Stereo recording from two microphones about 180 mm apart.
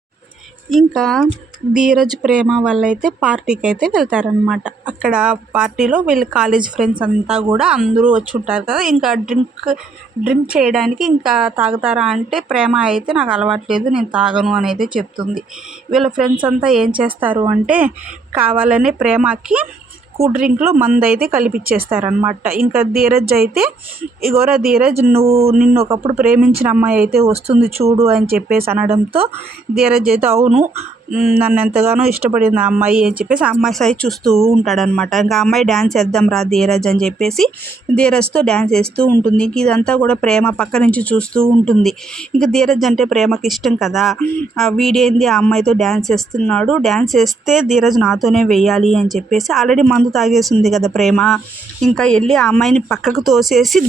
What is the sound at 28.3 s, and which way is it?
Speech, 55° right (ahead or behind).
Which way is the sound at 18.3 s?
10° right (ahead or behind).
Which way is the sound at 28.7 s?
10° right (ahead or behind).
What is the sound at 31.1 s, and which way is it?
Speech, 50° right (ahead or behind).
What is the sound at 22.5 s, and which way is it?
Speech, 50° right (ahead or behind).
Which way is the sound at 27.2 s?
35° right (ahead or behind).